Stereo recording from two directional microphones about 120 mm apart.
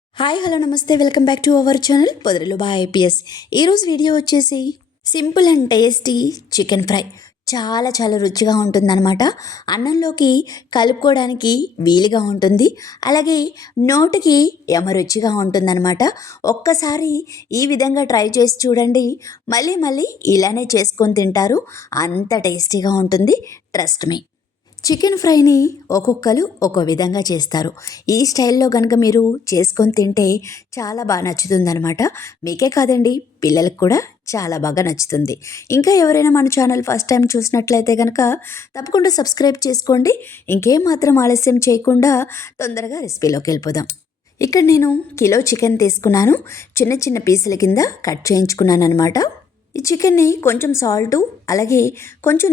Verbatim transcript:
Hi hello నమస్తే welcome back to our channel పొదరిల్లు by IPS. ఈరోజు video వచ్చేసి simple and tasty chicken fry. చాలా చాలా రుచిగా ఉంటుందన్నమాట. అన్నంలోకి కలుపుకోవడానికి వీలుగా ఉంటుంది, అలాగే నోటికి యమ రుచిగా ఉంటుందన్నమాట. ఒక్కసారి ఈ విధంగా ట్రై చేసి చూడండి, మళ్ళీ మళ్ళీ ఇలానే చేసుకొని తింటారు, అంత టేస్టీగా ఉంటుంది, ట్రస్ట్ మీ. చికెన్ ఫ్రైని ఒక్కొక్కరు ఒక్కో విధంగా చేస్తారు. ఈ స్టైల్లో కనుక మీరు చేసుకొని తింటే చాలా బాగా నచ్చుతుందనమాట. మీకే కాదండి, పిల్లలకు కూడా చాలా బాగా నచ్చుతుంది. ఇంకా ఎవరైనా మన ఛానల్ ఫస్ట్ టైం చూసినట్లయితే కనుక తప్పకుండా సబ్స్క్రైబ్ చేసుకోండి. ఇంకేం మాత్రం ఆలస్యం చేయకుండా తొందరగా రెసిపీలోకి వెళ్ళిపోదాం. ఇక్కడ నేను కిలో చికెన్ తీసుకున్నాను, చిన్న చిన్న పీసుల కింద కట్ చేయించుకున్నాను అనమాట. ఈ చికెన్ని కొంచెం సాల్టు అలాగే కొంచెం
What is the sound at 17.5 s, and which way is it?
A woman's voice, 30° left (ahead or behind).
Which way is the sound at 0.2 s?
40° left (ahead or behind).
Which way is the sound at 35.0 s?
25° left (ahead or behind).